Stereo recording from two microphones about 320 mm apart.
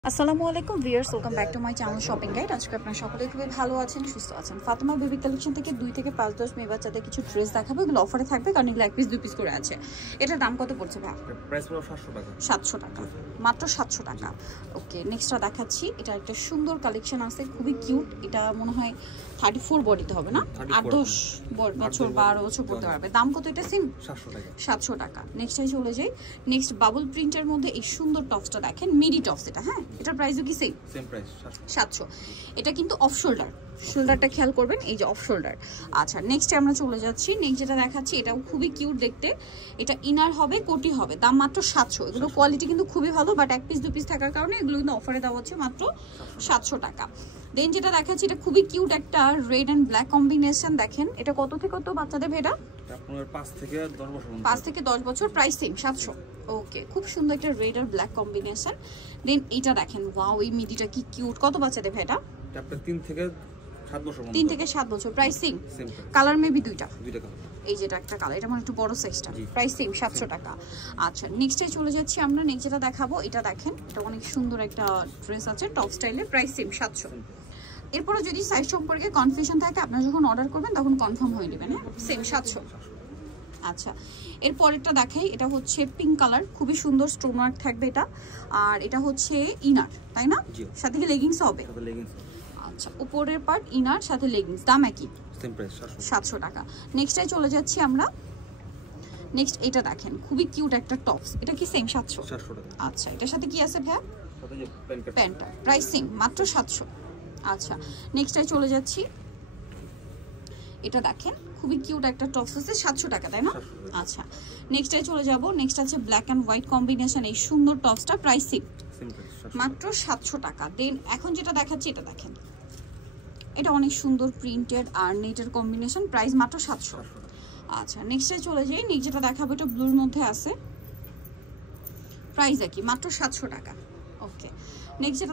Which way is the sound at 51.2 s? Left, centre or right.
Centre.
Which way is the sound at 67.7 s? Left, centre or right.
Centre.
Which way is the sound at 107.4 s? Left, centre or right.
Centre.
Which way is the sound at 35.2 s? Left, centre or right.
Centre.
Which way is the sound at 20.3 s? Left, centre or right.
Centre.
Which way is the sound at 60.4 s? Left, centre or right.
Centre.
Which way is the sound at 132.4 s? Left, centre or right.
Centre.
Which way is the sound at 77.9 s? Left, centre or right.
Centre.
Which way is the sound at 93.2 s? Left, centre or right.
Centre.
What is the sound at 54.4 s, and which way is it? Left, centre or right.
A woman's voice, centre.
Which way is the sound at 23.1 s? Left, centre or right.
Centre.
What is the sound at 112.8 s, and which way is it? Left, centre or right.
Speech, centre.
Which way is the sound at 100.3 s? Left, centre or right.
Centre.